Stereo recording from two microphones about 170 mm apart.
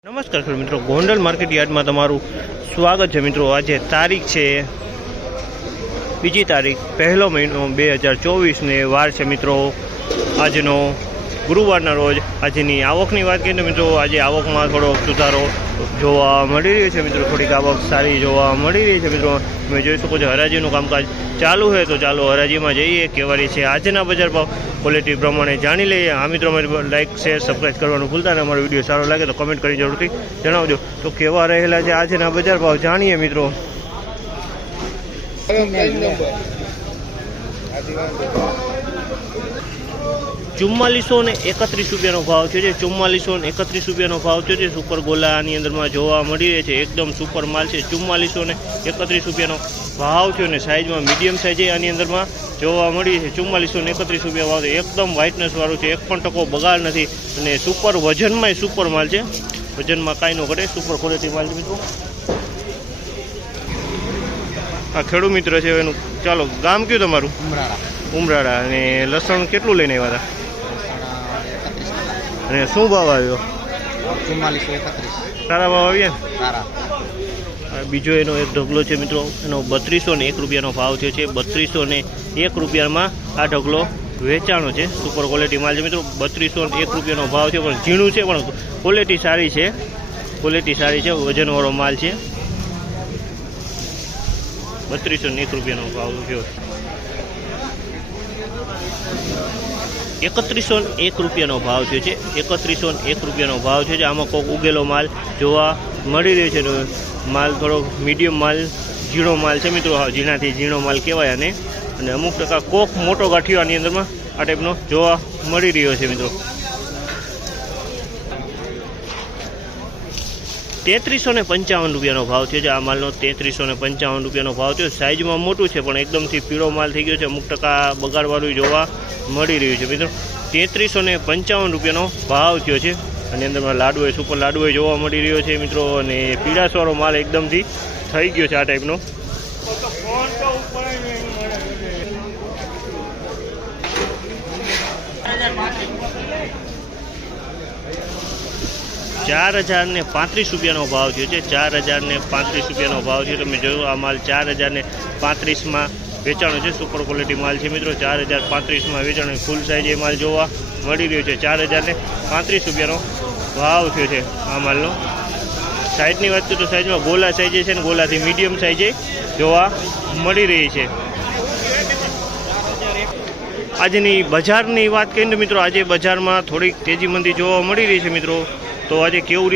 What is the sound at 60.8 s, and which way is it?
Speech, 20° left (ahead or behind).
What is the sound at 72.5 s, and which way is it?
Speech, 15° left (ahead or behind).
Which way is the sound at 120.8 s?
10° left (ahead or behind).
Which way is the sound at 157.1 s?
Centre (ahead or behind).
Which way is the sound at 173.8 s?
Centre (ahead or behind).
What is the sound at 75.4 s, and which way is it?
Speech, 10° left (ahead or behind).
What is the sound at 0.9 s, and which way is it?
Speech, 5° left (ahead or behind).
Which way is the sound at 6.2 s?
10° left (ahead or behind).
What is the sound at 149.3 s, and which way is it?
Speech, centre (ahead or behind).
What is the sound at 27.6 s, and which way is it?
Speech, 15° left (ahead or behind).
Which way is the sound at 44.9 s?
5° left (ahead or behind).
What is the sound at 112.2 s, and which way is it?
Speech, 5° left (ahead or behind).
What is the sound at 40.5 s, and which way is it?
Speech, 5° left (ahead or behind).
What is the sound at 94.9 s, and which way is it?
Speech, centre (ahead or behind).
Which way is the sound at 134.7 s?
5° left (ahead or behind).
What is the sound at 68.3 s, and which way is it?
Speech, 5° left (ahead or behind).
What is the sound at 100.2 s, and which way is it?
Speech, centre (ahead or behind).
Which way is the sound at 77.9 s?
5° left (ahead or behind).